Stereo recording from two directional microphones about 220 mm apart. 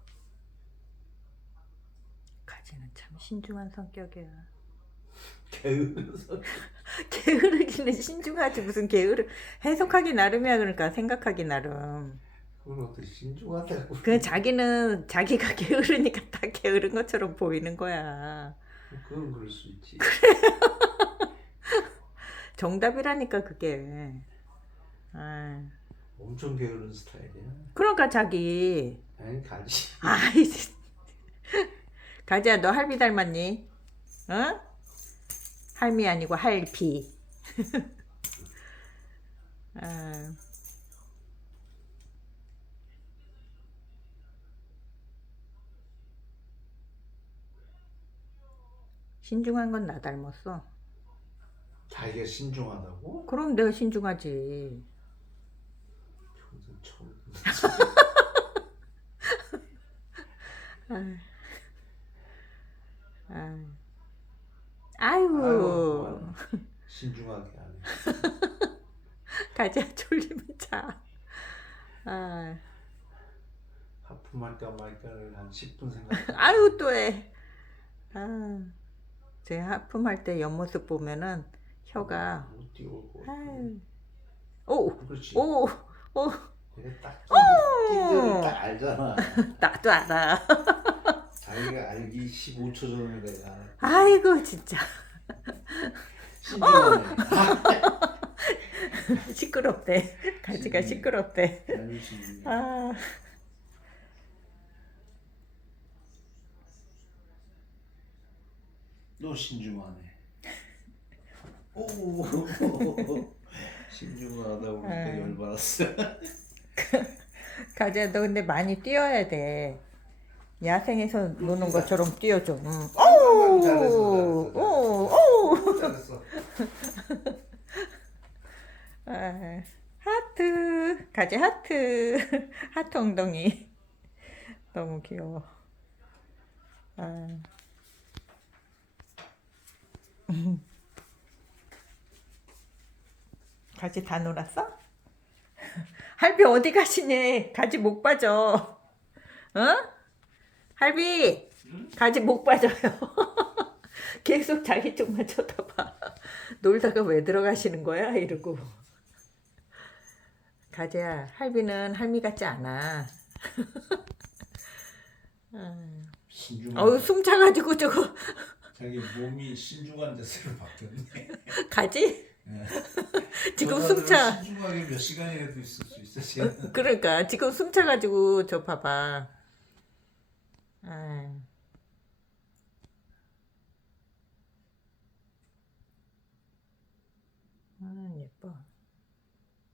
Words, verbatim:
가지는 참 신중한 성격이야. 게으른 성격. 게으르기는 신중하지 무슨 게으르. 해석하기 나름이야. 그러니까 생각하기 나름. 그건 어떻게 신중하다고. 그 자기는 자기가 게으르니까 다 게으른 것처럼 보이는 거야. 그건 그럴 수 있지. 정답이라니까 그게. 아. 엄청 게으른 스타일이야. 그러니까 자기. 아니 가지. 아이 가지야 너 할미 닮았니? 어? 할미 아니고 할피. 아. 신중한 건 나 닮았어. 자기가 신중하다고? 그럼 내가 신중하지. 처음 아, 아유. 아유 신중하게 안 해. 가지야 졸리면 자. 아. 하품할까 말까를 한 십 분 생각. 아유 또 해. 아. 제 하품할 때 옆모습 보면은 혀가. 아유. 오. 그렇지. 오. 오. 내가 딱 끼들을 딱 알잖아. 나도 알아. 자기가 알기 십오 초 전에 내가. 아이고 진짜. 신기하네. 시끄럽대. 가지가 시끄럽대. 아. 너 신중하네. 오. 신중하다고 그러니까 열받았어. 가지야 너 근데 많이 뛰어야 돼. 야생에서 노는 것처럼 뛰어줘. 응. 오, 잘했어, 오, 오, 잘했어. 아, 하트, 가지 하트, 하트 엉덩이. 너무 귀여워. 아. 가지 다 놀았어? 할비 어디 가시니? 가지 목 빠져. 어? 할비 응? 가지 목 빠져요. 계속 자기 쪽만 쳐다봐. 놀다가 왜 들어가시는 거야? 이러고. 가지야 할비는 할미 같지 않아. 어우 숨 차가지고 저거. 자기 몸이 신중한 자세로 바뀌었네. 가지? 네. 지금 숨차. 신중하게 몇 시간이라도 있을 수 있어. 지금. 그러니까 지금 숨차가지고 저 봐봐. 아. 아 예뻐.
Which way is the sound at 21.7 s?
10° left (ahead or behind).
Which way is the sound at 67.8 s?
5° left (ahead or behind).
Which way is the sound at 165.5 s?
5° left (ahead or behind).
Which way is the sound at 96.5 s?
10° left (ahead or behind).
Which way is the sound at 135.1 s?
Centre (ahead or behind).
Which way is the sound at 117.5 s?
10° left (ahead or behind).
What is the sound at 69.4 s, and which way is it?
Speech, 5° left (ahead or behind).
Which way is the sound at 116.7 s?
10° left (ahead or behind).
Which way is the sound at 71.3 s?
10° left (ahead or behind).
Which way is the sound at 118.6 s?
10° left (ahead or behind).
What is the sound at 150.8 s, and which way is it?
Speech, 5° left (ahead or behind).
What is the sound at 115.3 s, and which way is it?
Speech, 50° left (ahead or behind).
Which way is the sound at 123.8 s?
10° left (ahead or behind).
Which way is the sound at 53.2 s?
5° left (ahead or behind).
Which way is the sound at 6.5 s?
10° left (ahead or behind).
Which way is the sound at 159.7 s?
10° left (ahead or behind).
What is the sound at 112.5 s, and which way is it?
Speech, 10° left (ahead or behind).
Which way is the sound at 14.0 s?
Centre (ahead or behind).